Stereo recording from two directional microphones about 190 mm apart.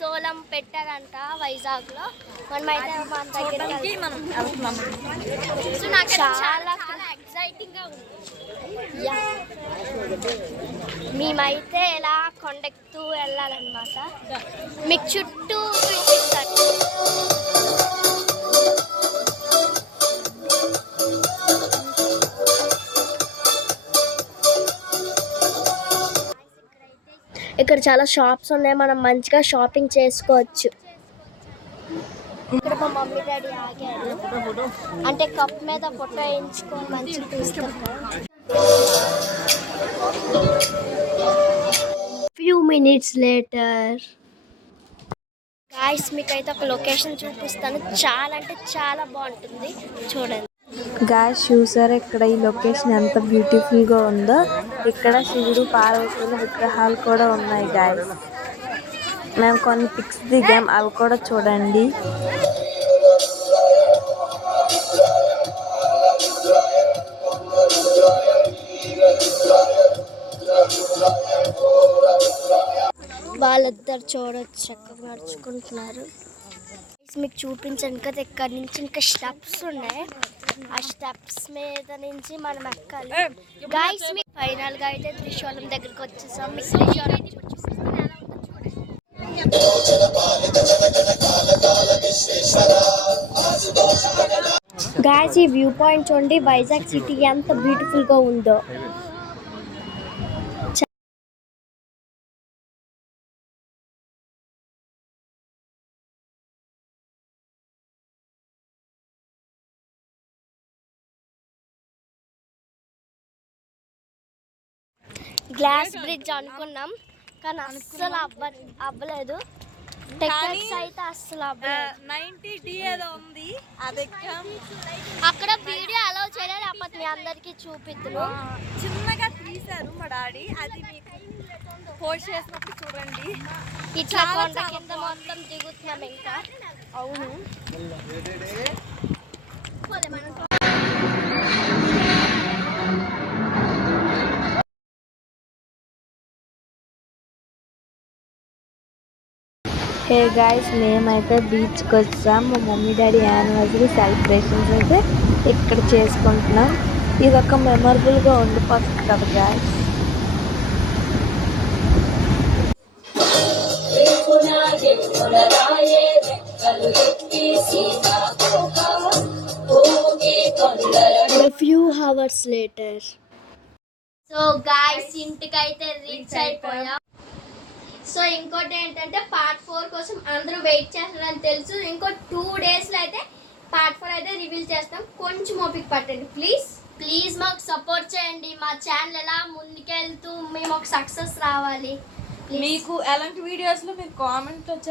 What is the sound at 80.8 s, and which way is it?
Speech, 10° left (ahead or behind).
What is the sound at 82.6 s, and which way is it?
Speech, 10° left (ahead or behind).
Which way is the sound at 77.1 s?
5° left (ahead or behind).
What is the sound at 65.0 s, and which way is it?
Music, centre (ahead or behind).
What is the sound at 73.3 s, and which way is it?
Speech, 25° left (ahead or behind).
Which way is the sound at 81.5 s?
5° right (ahead or behind).